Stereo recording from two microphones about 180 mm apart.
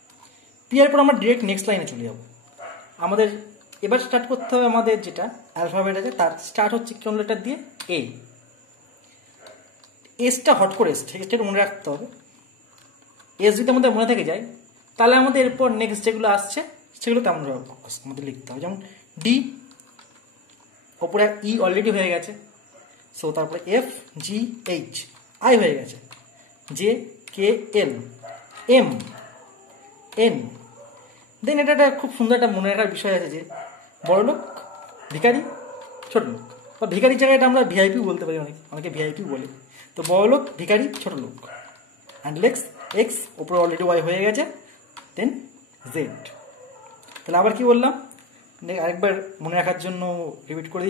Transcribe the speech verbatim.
Clear পর আমরা direct next লাইনে চলে যাব। আমাদের এবার স্টার্ট করতে হবে আমাদের যেটা অ্যালফাবেট আছে তার স্টার্ট হচ্ছে কোন লেটার দিয়ে? এ। এসটা হট করে এসছে, এসটা মনে রাখতে হবে। এস যদি আমাদের মনে থেকে যায় তাহলে আমাদের এরপর নেক্সট যেগুলো আসছে সেগুলো তেমন আমাদের লিখতে হবে। যেমন ডি, ওপরে ই অলরেডি হয়ে গেছে, সো তারপরে এফ, জি, এইচ, আই হয়ে গেছে, জে, কে, এল, এম, এন। দেন এটা একটা খুব সুন্দর একটা মনে রাখার বিষয় আছে যে বড় লোক, ভিখারি, ছোট লোক, বা ভিখারির জায়গায় এটা আমরা ভিআইপি বলতে পারি, অনেকে অনেকে ভিআইপি বলে। তো বড় লোক, ভিখারি, ছোট লোক, অ্যান্ড লেক্স এক্স, ওপরে অলরেডি ওয়াই হয়ে গেছে, দেন জেড। তাহলে আবার কি বললাম আরেকবার মনে রাখার জন্য রিপিট করে দিই।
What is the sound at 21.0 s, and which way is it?
A man's voice, 50° right (ahead or behind).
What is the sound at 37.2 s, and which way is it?
A man's voice, 45° right (ahead or behind).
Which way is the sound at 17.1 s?
45° right (ahead or behind).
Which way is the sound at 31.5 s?
45° right (ahead or behind).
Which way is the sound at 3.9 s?
35° right (ahead or behind).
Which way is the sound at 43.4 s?
40° right (ahead or behind).